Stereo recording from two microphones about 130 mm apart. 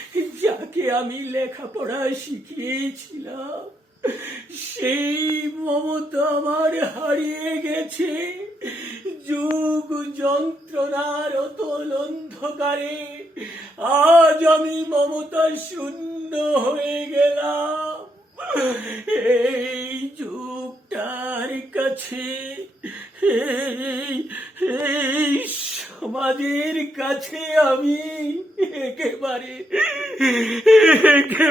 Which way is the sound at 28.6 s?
5° right (ahead or behind).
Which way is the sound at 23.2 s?
10° right (ahead or behind).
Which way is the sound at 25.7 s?
5° right (ahead or behind).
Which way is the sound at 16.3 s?
10° right (ahead or behind).